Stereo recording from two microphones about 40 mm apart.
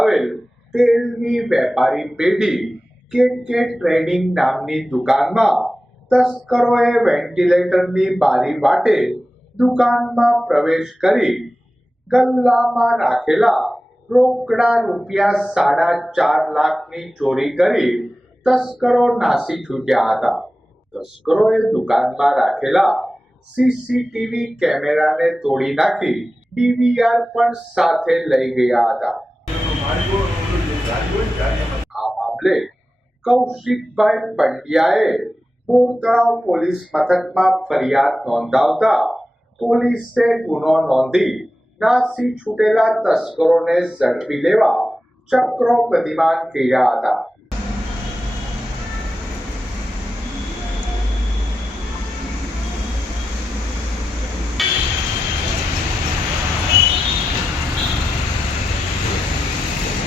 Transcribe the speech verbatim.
આવેલ તેલની વેપારી પેઢી કેકે ટ્રેડિંગ નામની દુકાનમાં તસ્કરોએ વેન્ટિલેટરની બારી વાટે દુકાનમાં પ્રવેશ કરી ગલ્લામાં રાખેલા રોકડા રૂપિયા સાડા ચાર લાખની ચોરી કરી તસ્કરો નાસી છૂટ્યા હતા. તસ્કરોએ દુકાનમાં રાખેલા સીસીટીવી કેમેરાને તોડી નાખી ડીવીઆર પણ સાથે લઈ ગયા હતા. આ મામલે કૌશિકભાઈ પંડ્યાએ બોરતળાવ પોલીસ મથકમાં ફરિયાદ નોંધાવતા પોલીસે ગુનો નોંધી નાસી છૂટેલા તસ્કરોને ઝડપી લેવા ચક્રો ગતિમાન કર્યા હતા.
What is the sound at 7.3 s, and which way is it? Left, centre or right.
A woman's voice, centre.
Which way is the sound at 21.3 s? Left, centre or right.
Centre.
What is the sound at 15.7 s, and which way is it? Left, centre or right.
A woman's voice, centre.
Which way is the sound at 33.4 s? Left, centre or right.
Centre.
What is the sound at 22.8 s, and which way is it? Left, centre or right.
Speech, centre.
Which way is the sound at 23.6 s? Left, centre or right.
Centre.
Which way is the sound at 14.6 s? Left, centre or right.
Centre.